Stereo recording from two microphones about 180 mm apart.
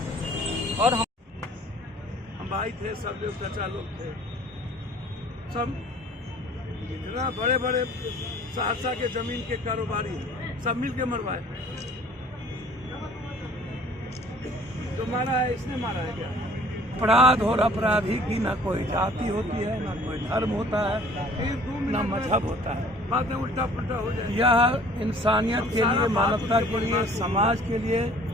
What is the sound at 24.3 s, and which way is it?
Speech, 30° right (ahead or behind).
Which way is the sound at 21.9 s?
35° right (ahead or behind).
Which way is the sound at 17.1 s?
5° right (ahead or behind).